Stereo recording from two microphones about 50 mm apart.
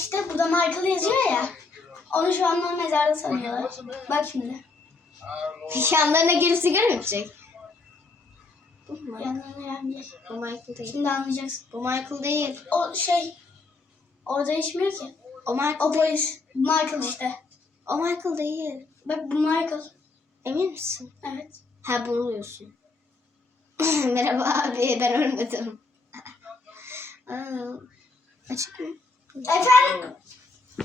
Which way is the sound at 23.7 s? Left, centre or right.
Right.